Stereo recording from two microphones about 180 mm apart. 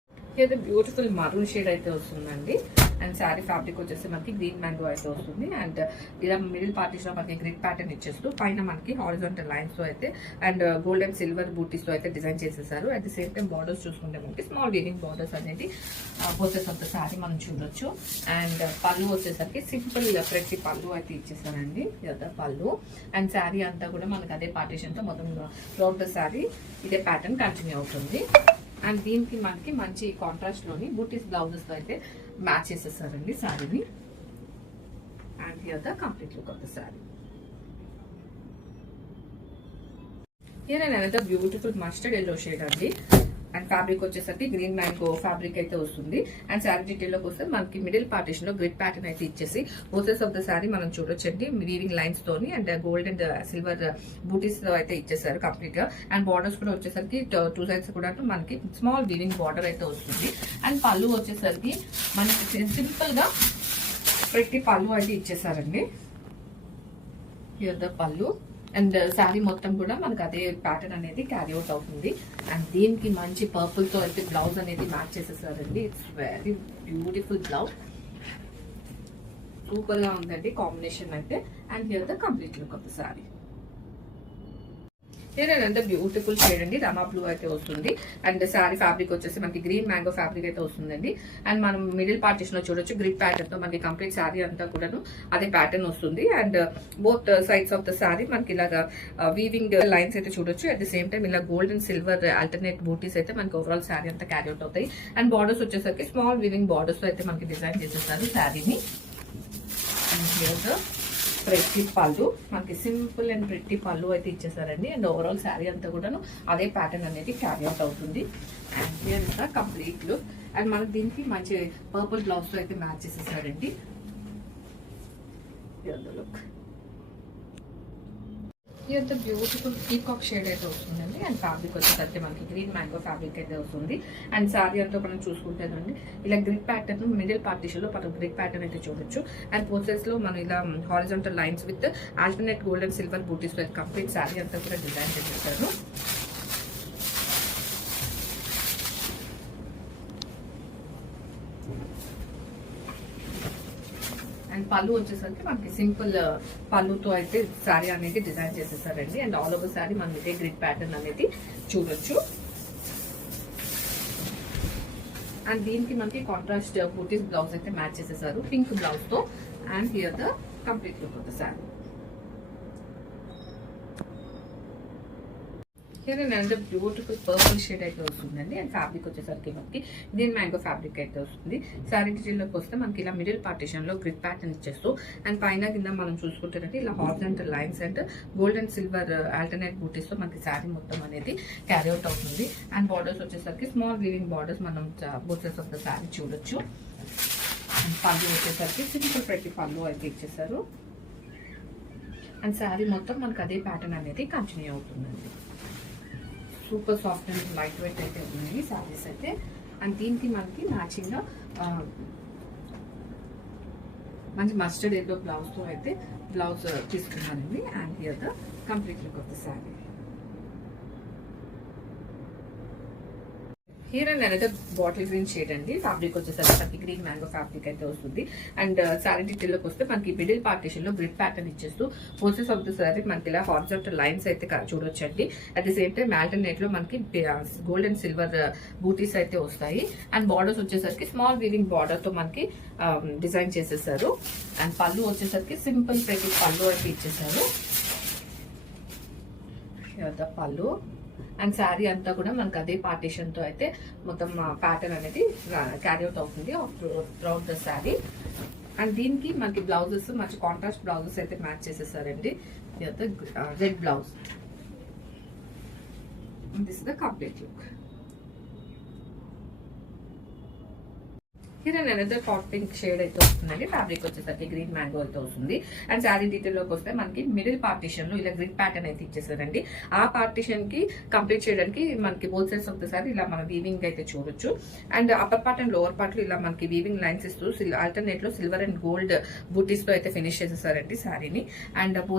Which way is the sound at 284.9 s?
60° left (ahead or behind).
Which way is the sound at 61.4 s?
35° left (ahead or behind).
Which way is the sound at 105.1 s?
60° left (ahead or behind).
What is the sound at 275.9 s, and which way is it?
A woman's voice, 50° left (ahead or behind).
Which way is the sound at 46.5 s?
45° left (ahead or behind).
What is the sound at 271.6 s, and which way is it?
A woman's voice, 45° left (ahead or behind).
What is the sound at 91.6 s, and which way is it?
Speech, 50° left (ahead or behind).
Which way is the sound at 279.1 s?
65° left (ahead or behind).